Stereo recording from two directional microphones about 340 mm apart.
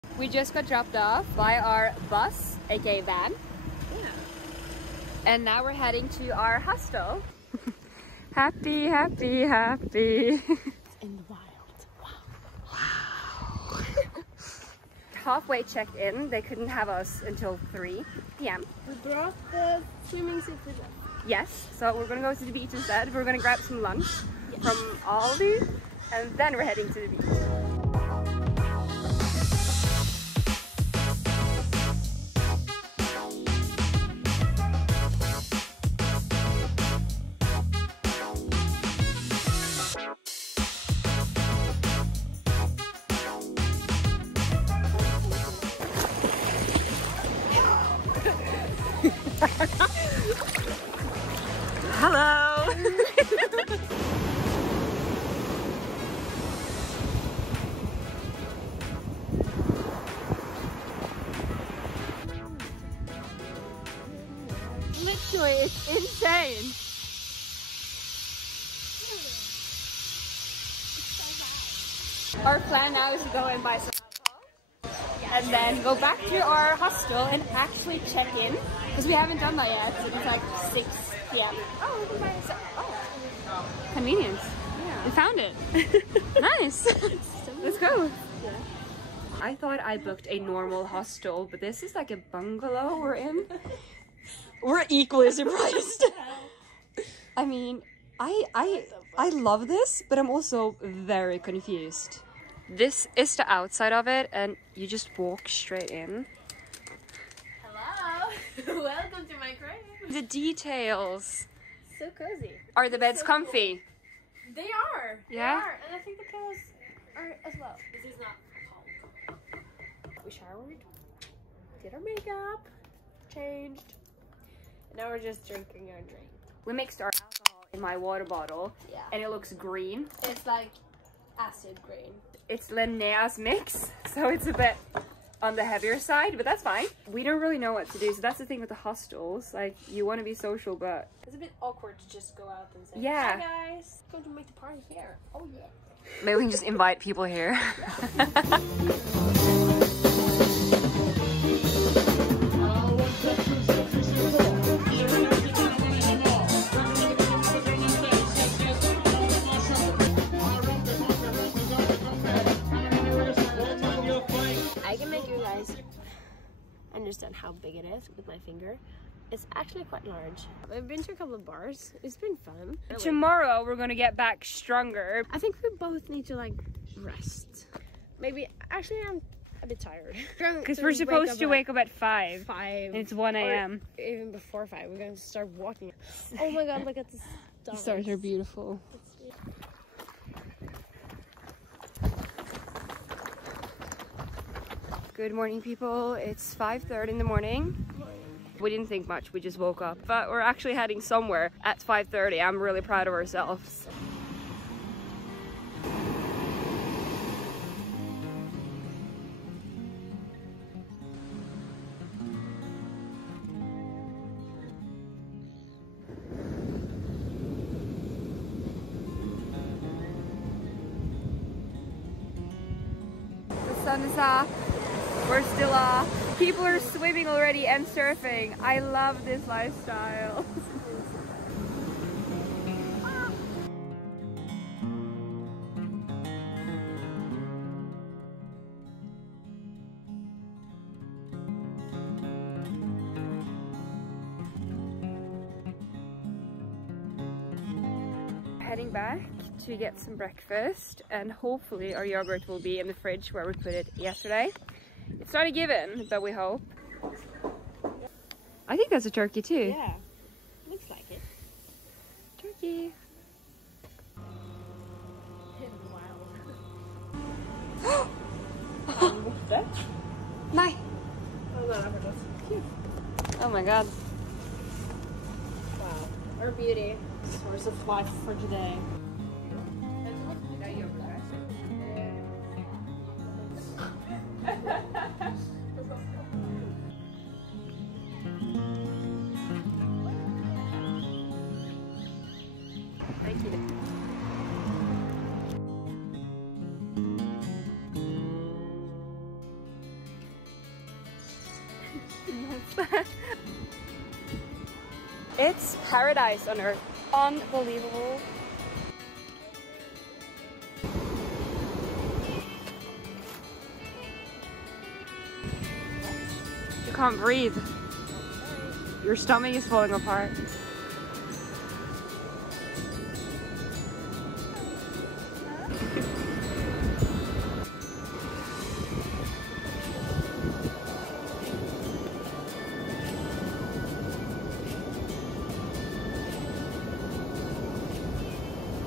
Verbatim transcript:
We just got dropped off by our bus, aka van. Yeah. And now we're heading to our hostel. Happy, happy, happy. In the wild. Wow. Wow. Halfway checked in. They couldn't have us until three p m We brought the swimming suit with us. Yes. So we're gonna go to the beach instead. We're gonna grab some lunch yes. from Aldi, and then we're heading to the beach. Hello! Literally, it's insane! Our plan now is to go and buy some alcohol and then go back to our hostel and actually check in, because we haven't done that yet. So it's like six p m Oh, we can buy a oh, convenience. Yeah. We found it. Nice. Let's go. Yeah. I thought I booked a normal hostel, but this is like a bungalow we're in. We're equally surprised. I mean, I I I love this, but I'm also very confused. This is the outside of it, and you just walk straight in. Hello! Welcome to my crib. The details. So cozy. Are the beds so comfy? Cool. They are. Yeah? They are, and I think the pillows are as well. This is not cold. We showered, did our makeup, changed, and now we're just drinking our drink. We mixed our alcohol in my water bottle, yeah, and it looks green. It's like acid green. It's Linnea's mix, so it's a bit on the heavier side, but that's fine. We don't really know what to do, so that's the thing with the hostels. Like, you want to be social, but it's a bit awkward to just go out and say, yeah, hi guys, going to make the party here. Oh yeah. Maybe we can just invite people here. Understand how big it is with my finger. It's actually quite large. I've been to a couple of bars. It's been fun. Tomorrow we're gonna get back stronger. I think we both need to like rest. Maybe actually I'm a bit tired because we're supposed to wake up at five. Five. And it's one a m Even before five, we're gonna start walking. Oh my god! Look at the stars. The stars are beautiful. It's Good morning, people. It's five thirty in the morning. We didn't think much, we just woke up, but we're actually heading somewhere at five thirty. I'm really proud of ourselves. The sun is up. We're still up. People are swimming already and surfing. I love this lifestyle. Heading back to get some breakfast, and hopefully our yogurt will be in the fridge where we put it yesterday. It's not a given, but we hope. I think that's a turkey too. Yeah, looks like it. Turkey. What's that? Nej. Oh my god. Wow. Our beauty. Source of life for today. Thank you. It's paradise on earth. Unbelievable. You can't breathe. Your stomach is falling apart.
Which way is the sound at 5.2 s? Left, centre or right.
Left.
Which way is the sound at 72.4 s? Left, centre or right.
Centre.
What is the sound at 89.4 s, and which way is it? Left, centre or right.
A woman's voice, centre.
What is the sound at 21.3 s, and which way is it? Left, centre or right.
Speech, centre.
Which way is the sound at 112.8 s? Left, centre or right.
Centre.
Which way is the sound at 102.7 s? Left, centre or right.
Centre.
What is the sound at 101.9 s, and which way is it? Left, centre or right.
Speech, centre.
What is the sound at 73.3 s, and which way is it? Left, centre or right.
Scissors, centre.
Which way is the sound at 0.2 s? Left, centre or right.
Centre.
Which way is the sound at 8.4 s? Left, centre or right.
Centre.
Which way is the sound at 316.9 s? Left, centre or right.
Centre.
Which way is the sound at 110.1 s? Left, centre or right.
Centre.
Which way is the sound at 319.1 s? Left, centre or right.
Centre.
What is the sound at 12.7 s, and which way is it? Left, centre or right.
Crow, centre.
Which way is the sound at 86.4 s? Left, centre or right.
Centre.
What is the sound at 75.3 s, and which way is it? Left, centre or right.
Speech, centre.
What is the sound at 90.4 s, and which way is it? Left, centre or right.
A woman's voice, centre.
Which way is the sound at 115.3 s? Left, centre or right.
Centre.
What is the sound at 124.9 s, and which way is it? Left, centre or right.
Speech, centre.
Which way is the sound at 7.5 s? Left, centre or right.
Centre.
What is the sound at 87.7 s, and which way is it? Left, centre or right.
Music, centre.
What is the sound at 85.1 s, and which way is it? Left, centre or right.
Speech, left.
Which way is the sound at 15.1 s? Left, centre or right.
Centre.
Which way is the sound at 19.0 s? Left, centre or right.
Centre.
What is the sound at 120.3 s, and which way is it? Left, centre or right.
Speech, centre.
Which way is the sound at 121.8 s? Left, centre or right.
Centre.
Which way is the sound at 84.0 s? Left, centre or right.
Centre.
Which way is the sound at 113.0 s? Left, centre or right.
Centre.